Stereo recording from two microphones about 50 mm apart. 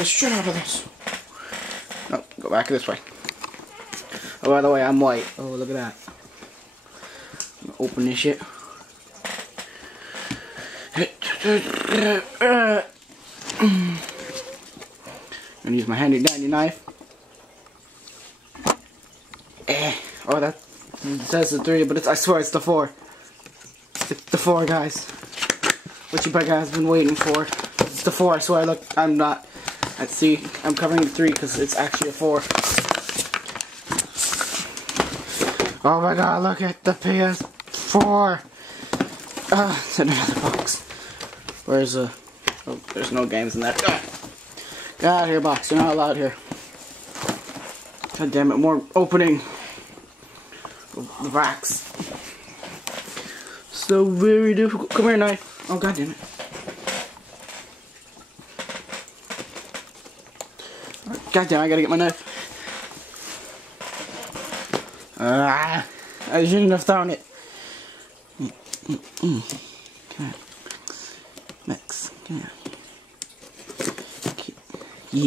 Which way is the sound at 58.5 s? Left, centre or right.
Centre.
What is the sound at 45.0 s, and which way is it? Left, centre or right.
Speech, right.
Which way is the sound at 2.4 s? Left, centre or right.
Centre.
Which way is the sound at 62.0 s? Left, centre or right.
Centre.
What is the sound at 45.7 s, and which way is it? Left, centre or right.
Speech, right.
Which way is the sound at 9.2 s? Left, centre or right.
Right.